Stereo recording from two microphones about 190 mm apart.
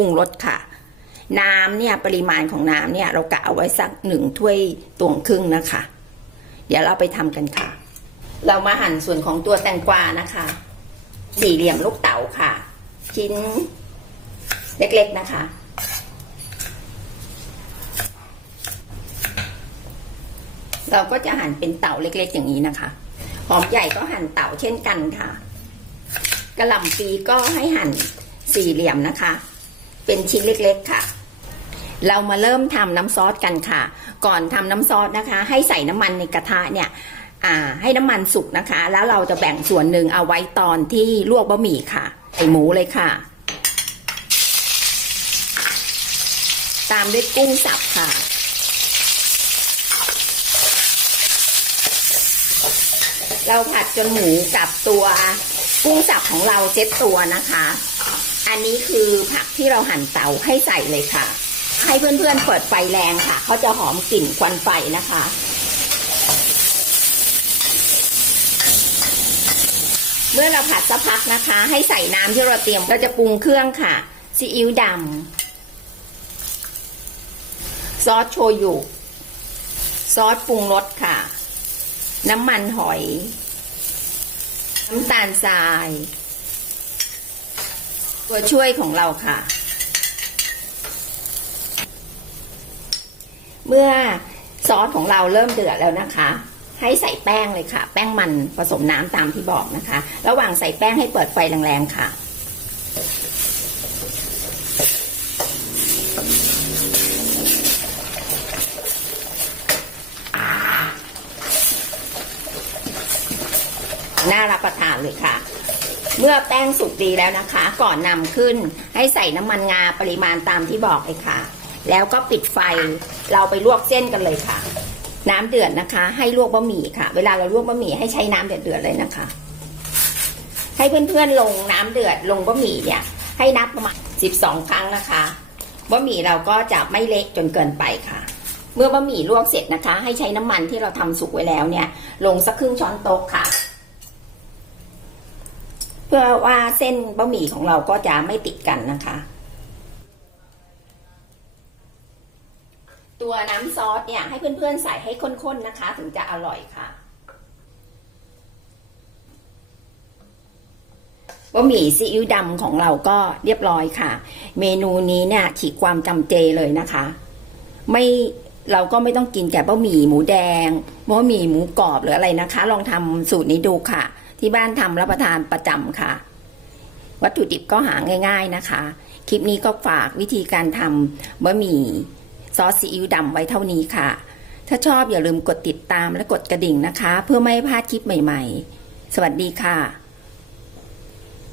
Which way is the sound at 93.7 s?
35° right (ahead or behind).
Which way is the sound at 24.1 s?
45° right (ahead or behind).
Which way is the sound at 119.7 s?
45° right (ahead or behind).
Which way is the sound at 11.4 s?
40° right (ahead or behind).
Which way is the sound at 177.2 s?
45° right (ahead or behind).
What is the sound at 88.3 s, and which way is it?
Speech, 50° right (ahead or behind).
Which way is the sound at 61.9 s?
55° right (ahead or behind).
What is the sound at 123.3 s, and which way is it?
A woman's voice, 35° right (ahead or behind).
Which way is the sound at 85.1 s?
45° right (ahead or behind).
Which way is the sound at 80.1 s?
40° right (ahead or behind).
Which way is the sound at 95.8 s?
40° right (ahead or behind).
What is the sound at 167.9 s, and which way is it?
A woman's voice, 35° right (ahead or behind).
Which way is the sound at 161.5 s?
40° right (ahead or behind).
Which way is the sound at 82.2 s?
45° right (ahead or behind).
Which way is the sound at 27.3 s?
45° right (ahead or behind).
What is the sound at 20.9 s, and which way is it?
Speech, 40° right (ahead or behind).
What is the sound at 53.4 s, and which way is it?
Speech, 40° right (ahead or behind).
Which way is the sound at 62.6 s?
40° right (ahead or behind).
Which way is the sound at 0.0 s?
55° right (ahead or behind).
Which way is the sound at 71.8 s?
45° right (ahead or behind).